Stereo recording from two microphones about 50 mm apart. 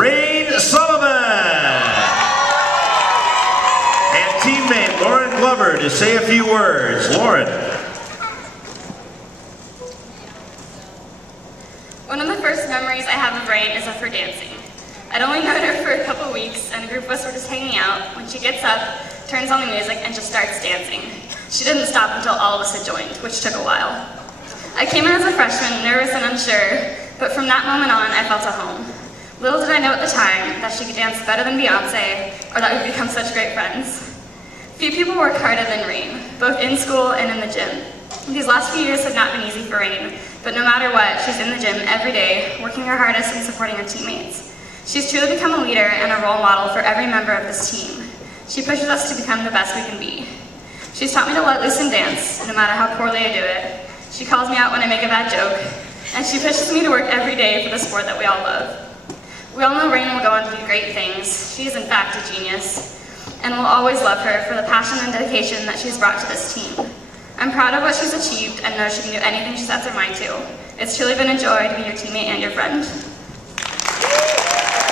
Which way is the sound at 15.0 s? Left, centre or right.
Centre.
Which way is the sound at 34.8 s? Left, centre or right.
Centre.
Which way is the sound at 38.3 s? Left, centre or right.
Centre.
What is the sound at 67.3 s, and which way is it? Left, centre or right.
A woman's voice, centre.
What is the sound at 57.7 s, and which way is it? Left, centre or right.
A woman's voice, centre.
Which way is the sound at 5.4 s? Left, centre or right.
Centre.